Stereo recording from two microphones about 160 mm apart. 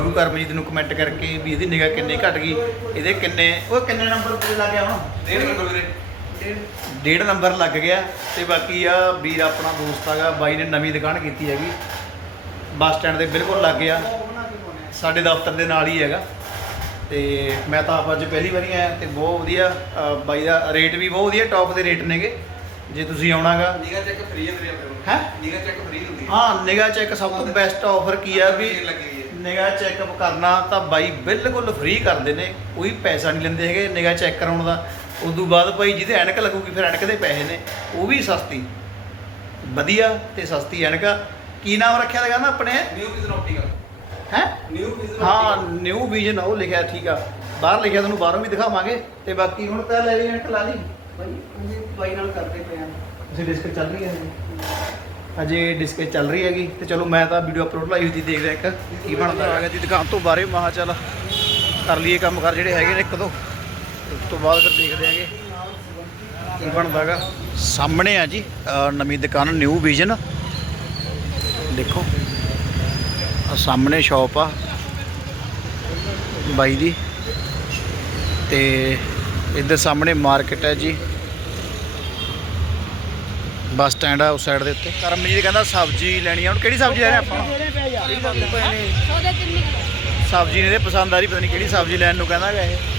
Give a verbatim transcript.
ਸ਼ੁਰੂ ਕਰਮਜੀਤ ਨੂੰ ਕਮੈਂਟ ਕਰਕੇ ਵੀ ਇਹਦੀ ਨਿਗਾਹ ਕਿੰਨੀ ਘਟ ਗਈ, ਇਹਦੇ ਕਿੰਨੇ ਉਹ ਕਿੰਨੇ ਨੰਬਰ ਤੇ ਲੱਗ ਗਿਆ ਹੁਣ ਡੇਢ ਨੰਬਰ ਵੀਰੇ ਡੇਢ ਨੰਬਰ ਲੱਗ ਗਿਆ। ਤੇ ਬਾਕੀ ਆ ਵੀਰ ਆਪਣਾ ਦੋਸਤ ਹੈਗਾ, ਬਾਈ ਨੇ ਨਵੀਂ ਦੁਕਾਨ ਕੀਤੀ ਹੈਗੀ ਬੱਸ ਸਟੈਂਡ ਦੇ ਬਿਲਕੁਲ ਲੱਗ ਗਿਆ, ਸਾਡੇ ਦਫ਼ਤਰ ਦੇ ਨਾਲ ਹੀ ਹੈਗਾ। ਤੇ ਮੈਂ ਤਾਂ ਆਪ ਅੱਜ ਪਹਿਲੀ ਵਾਰੀ ਆਇਆ ਤੇ ਬਹੁਤ ਵਧੀਆ ਬਾਈ ਦਾ ਰੇਟ ਵੀ ਬਹੁਤ ਵਧੀਆ ਟੌਪ ਦੇ ਰੇਟ ਨੇਗੇ। ਜੇ ਤੁਸੀਂ ਆਉਣਾਗਾ ਨਿਗਾਹ ਚੈੱਕ ਫ੍ਰੀ ਹੈ ਹੈ ਨਿਗਾਹ ਚੈੱਕ ਫ੍ਰੀ ਹੁੰਦੀ ਹੈ। ਹਾਂ ਨਿਗਾਹ ਚੈੱਕ ਸਭ ਤੋਂ ਬੈਸਟ ਆਫਰ ਕੀ ਆ ਵੀ ਨਿਗਾਹ ਚੈੱਕਅਪ ਕਰਨਾ ਤਾਂ ਬਾਈ ਬਿਲਕੁਲ ਫ੍ਰੀ ਕਰਦੇ ਨੇ, ਕੋਈ ਪੈਸਾ ਨਹੀਂ ਲੈਂਦੇ ਹੈਗੇ ਨਿਗਾਹ ਚੈੱਕ ਕਰਾਉਣ ਦਾ। ਉਸ ਤੋਂ ਬਾਅਦ ਭਾਈ ਜਿਹਦੇ ਐਨਕ ਲੱਗੂਗੀ ਫਿਰ ਐਨਕ ਦੇ ਪੈਸੇ ਨੇ, ਉਹ ਵੀ ਸਸਤੀ ਵਧੀਆ ਤੇ ਸਸਤੀ ਐਨਕ। ਕੀ ਨਾਮ ਰੱਖਿਆ ਹੈਗਾ ਨਾ ਆਪਣੇ ਨਿਊ ਵਿਜ਼ਨ ਆਪਟੀਕਲ ਹੈ ਨਿਊ ਵਿਜ਼ਨ ਹਾਂ ਨਿਊ ਵਿਜ਼ਨ ਉਹ ਲਿਖਿਆ ਠੀਕ ਆ, ਬਾਹਰ ਲਿਖਿਆ ਤੁਹਾਨੂੰ ਬਾਹਰੋਂ ਵੀ ਦਿਖਾਵਾਂਗੇ। ਤੇ ਬਾਕੀ ਹੁਣ ਤਾਂ ਲੈ ਲਈ ਐਨਕ ਲਾ ਲਈ ਭਾਈ ਬਾਈ ਨਾਲ ਕਰਦੇ ਪਏ ਆ ਅਸੀਂ ਡਿਸਕ ਚੱਲ ਰਹੀ ਹੈ ਅਜੇ ਡਿਸਕ ਚੱਲ ਰਹੀ ਹੈਗੀ। ਤੇ ਚਲੋ ਮੈਂ ਤਾਂ ਵੀਡੀਓ ਅਪਲੋਡ ਲਾਈ ਹੋਈ ਸੀ, ਦੇਖ ਰਿਹਾ ਇੱਕ ਕੀ ਬਣਦਾ ਆ ਗਿਆ ਜੀ ਦੁਕਾਨ ਤੋਂ ਬਾਹਰੇ। ਮਹਾ ਚੱਲ ਕਰ ਲਈਏ ਕੰਮ ਕਰ ਜਿਹੜੇ ਹੈਗੇ ਨੇ ਇੱਕ ਦੋ, ਉਸ ਤੋਂ ਬਾਅਦ ਫਿਰ ਦੇਖਦੇ ਹੈਗੇ ਕੀ ਬਣਦਾ ਹੈਗਾ। ਸਾਹਮਣੇ ਆ ਜੀ ਨਵੀਂ ਦੁਕਾਨ ਨਿਊ ਵਿਜ਼ਨ, ਦੇਖੋ ਸਾਹਮਣੇ ਸ਼ੌਪ ਆ ਬਾਈ ਦੀ ਤੇ ਇੱਧਰ ਸਾਹਮਣੇ ਮਾਰਕੀਟ ਹੈ ਜੀ, ਬੱਸ ਸਟੈਂਡ ਆ ਉਸ ਸਾਈਡ ਦੇ ਉੱਤੇ। ਕਰਮਜੀਤ ਕਹਿੰਦਾ ਸਬਜ਼ੀ ਲੈਣੀ ਆ, ਹੁਣ ਕਿਹੜੀ ਸਬਜ਼ੀ ਲੈ ਰਹੇ ਆਪਾਂ? ਸਬਜ਼ੀ ਨੇ ਪਸੰਦ ਆ ਰਹੀ, ਪਤਾ ਨਹੀਂ ਕਿਹੜੀ ਸਬਜ਼ੀ ਲੈਣ ਨੂੰ ਕਹਿੰਦਾ ਹੈਗਾ ਇਹ।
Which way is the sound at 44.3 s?
5° right (ahead or behind).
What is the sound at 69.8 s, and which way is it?
Speech, 15° left (ahead or behind).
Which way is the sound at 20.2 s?
10° right (ahead or behind).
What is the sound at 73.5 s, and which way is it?
Speech, 10° left (ahead or behind).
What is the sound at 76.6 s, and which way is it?
Speech, 15° left (ahead or behind).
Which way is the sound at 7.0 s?
5° right (ahead or behind).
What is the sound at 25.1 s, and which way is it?
A man's voice, 5° right (ahead or behind).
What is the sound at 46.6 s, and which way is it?
Speech, 5° right (ahead or behind).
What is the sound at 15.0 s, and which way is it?
A man's voice, 10° right (ahead or behind).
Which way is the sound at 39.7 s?
5° right (ahead or behind).